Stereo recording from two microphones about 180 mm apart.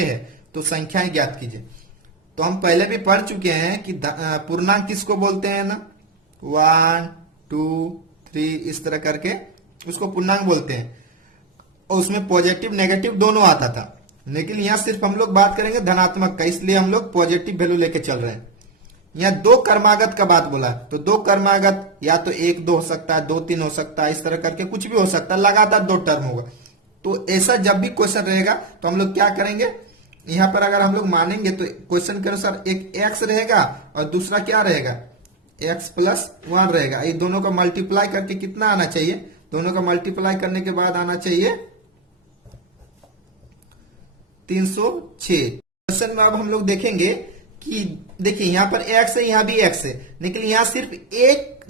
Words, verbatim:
है तो संख्याएं ज्ञात कीजिए। तो हम पहले भी पढ़ चुके हैं कि पूर्णांक किसको बोलते हैं ना, वन टू थ्री इस तरह करके उसको पूर्णांक बोलते हैं, और उसमें पॉजिटिव नेगेटिव दोनों आता था। लेकिन यहाँ सिर्फ हम लोग बात करेंगे धनात्मक का, इसलिए हम लोग पॉजिटिव वैल्यू लेके चल रहे हैं। यहाँ दो कर्मागत का बात बोला, तो दो कर्मागत या तो एक दो हो सकता है, दो तीन हो सकता है, इस तरह करके कुछ भी हो सकता है, लगातार दो टर्म होगा। तो ऐसा जब भी क्वेश्चन रहेगा तो हम लोग क्या करेंगे, यहाँ पर अगर हम लोग मानेंगे तो क्वेश्चन के अनुसार एक एक्स रहेगा और दूसरा क्या रहेगा, एक्स प्लस वन रहेगा। ये दोनों का मल्टीप्लाई करके कितना आना चाहिए, दोनों का मल्टीप्लाई करने के बाद आना चाहिए तीन सौ छह। क्वेश्चन में अब हम लोग देखेंगे कि देखिए यहाँ पर x है, यहाँ भी x है, लेकिन यहाँ सिर्फ एक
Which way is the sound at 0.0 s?
50° right (ahead or behind).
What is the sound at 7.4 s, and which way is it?
Music, 55° right (ahead or behind).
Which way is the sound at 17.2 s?
45° right (ahead or behind).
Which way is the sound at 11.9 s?
45° right (ahead or behind).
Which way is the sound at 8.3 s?
50° right (ahead or behind).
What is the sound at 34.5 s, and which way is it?
Speech, 55° right (ahead or behind).